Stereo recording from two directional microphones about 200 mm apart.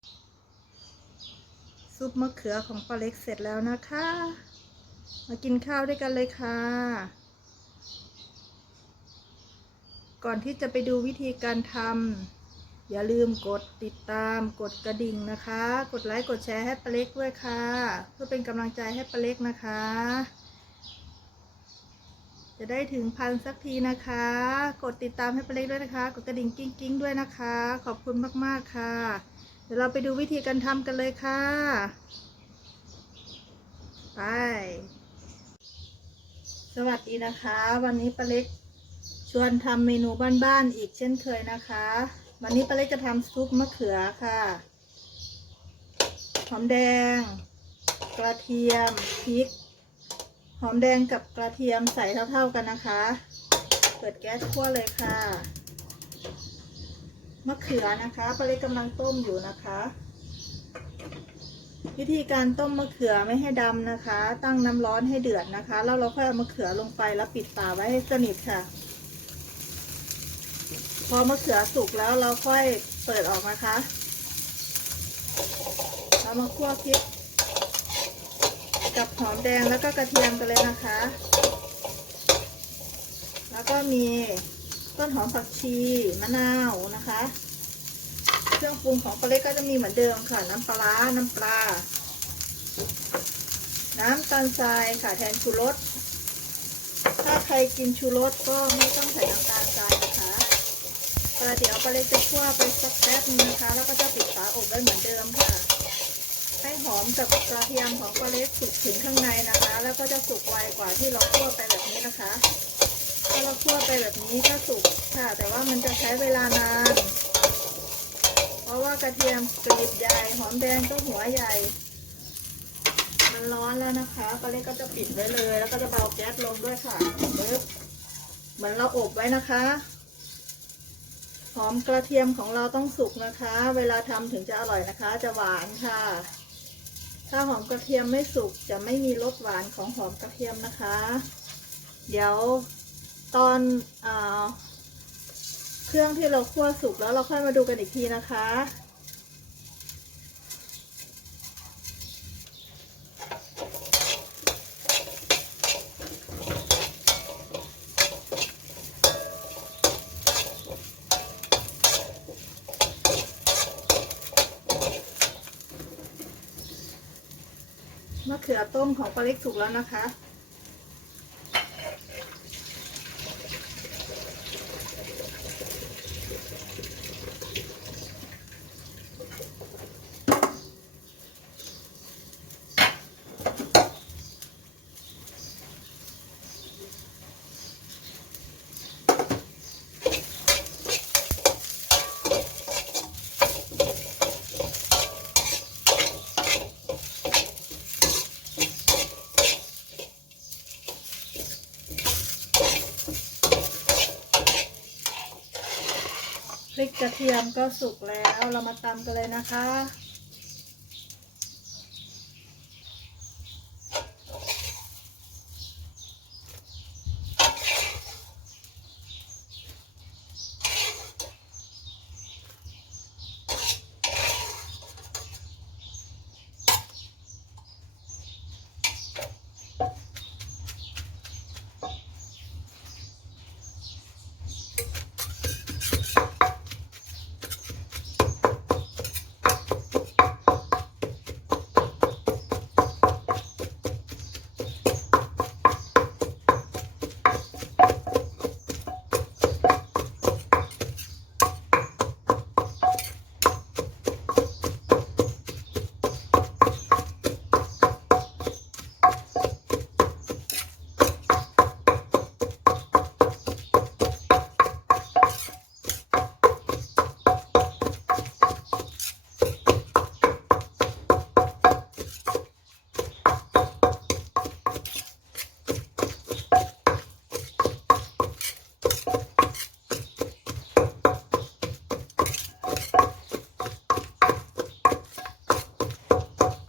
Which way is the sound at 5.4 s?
5° right (ahead or behind).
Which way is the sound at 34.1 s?
Centre (ahead or behind).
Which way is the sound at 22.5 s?
Centre (ahead or behind).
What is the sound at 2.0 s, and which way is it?
Speech, centre (ahead or behind).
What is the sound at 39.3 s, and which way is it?
Speech, 25° right (ahead or behind).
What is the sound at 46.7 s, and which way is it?
Speech, 35° right (ahead or behind).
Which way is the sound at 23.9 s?
Centre (ahead or behind).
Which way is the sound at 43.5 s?
35° right (ahead or behind).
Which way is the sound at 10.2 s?
Centre (ahead or behind).